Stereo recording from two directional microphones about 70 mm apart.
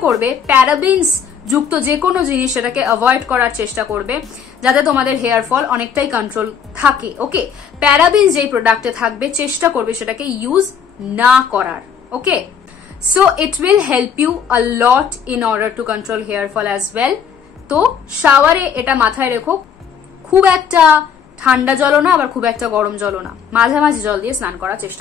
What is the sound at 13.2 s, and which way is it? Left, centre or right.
A woman's voice, centre.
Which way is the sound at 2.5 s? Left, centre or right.
Centre.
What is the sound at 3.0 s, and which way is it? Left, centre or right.
A woman's voice, right.